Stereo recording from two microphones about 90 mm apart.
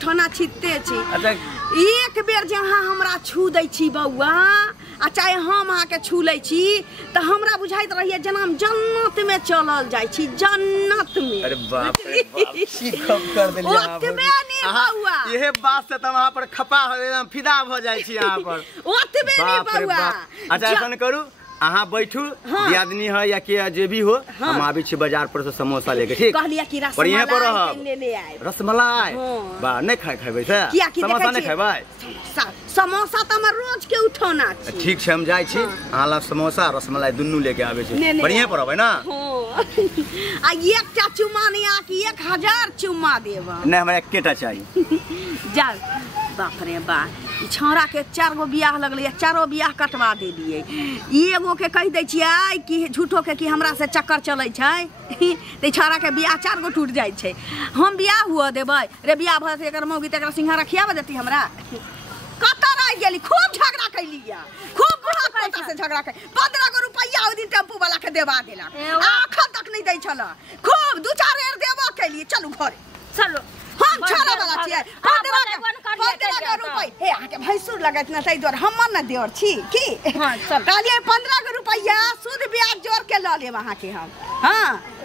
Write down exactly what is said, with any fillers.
ठोना छिते छी एक बेर जे अहाँ हमरा छू दै छी बौआ आ चाहे हम अहाँके छू लै छी तऽ हमरा बुझाइत रहिए जेना हम जन्नत में चलल जाइ छी जन्नत में। अरे बाप रे बाप सिखब कर देलिए ओतबे नहीं बौआ इहे बात से त वहां पर खपा एकदम फिदा भ जाइ छी यहां पर ओतबे नहीं बौआ। अच्छा ऐसा करू अहाँ बैठू दियादनी है या के जे भी हो हम आबी छी बाजार पर से समोसा लेके ठीक कहलिया कि रसमलाई ले ले आए रसमलाई बा नहीं खाए खाइबे से समोसा नहीं खाइबे समोसा त हमर रोज के उठौना छी ठीक छै हम जाय छी अहाँ ला समोसा रसमलाई दुन्नु लेके आबे छी बढ़िया परबै ना आ एकटा चुम्मा नहीं आ कि एक हजार चुम्मा देब नहीं हमरा एकेटा चाहिए जा बाप रे बा छौरा के चार गो बियाह लगले चारो बियाह कटवा देलिए एगो के कह दै छियै कि झूठो के कि हमरा से चक्कर चलै छै ते छौरा के बियाह चार गो टूट जाय छै हम बियाह हुआ देबै रे बियाह भ एकर मौगी त एकरा सिंघारा खियाबे देती हमरा कत रह गेली खूब झगड़ा कैलिया खूब बुढ़ा कोटा से झगड़ा कै पंद्रह गो रुपया ओ दिन टेम्पू वाला के देवा देला आखन तक नहीं दै छला खूब दू चार एर देबो कैलिए चलू घरे चलो हम छोरा वाला छियै पंद्रह गो रुपया हे आके भैंसुर लगत न तै दोर हम न देवर छी की हां चल कहलिए पंद्रह गो रुपया सूद ब्याज जोड़ के ल लेब अहाँ के हम हां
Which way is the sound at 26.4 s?
Centre (ahead or behind).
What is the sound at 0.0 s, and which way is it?
Speech, centre (ahead or behind).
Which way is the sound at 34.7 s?
10° left (ahead or behind).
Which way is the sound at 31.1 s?
10° left (ahead or behind).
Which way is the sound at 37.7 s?
10° right (ahead or behind).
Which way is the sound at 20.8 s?
15° left (ahead or behind).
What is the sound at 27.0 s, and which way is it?
Speech, 15° left (ahead or behind).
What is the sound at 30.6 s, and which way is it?
Speech, centre (ahead or behind).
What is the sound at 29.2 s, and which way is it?
Speech, centre (ahead or behind).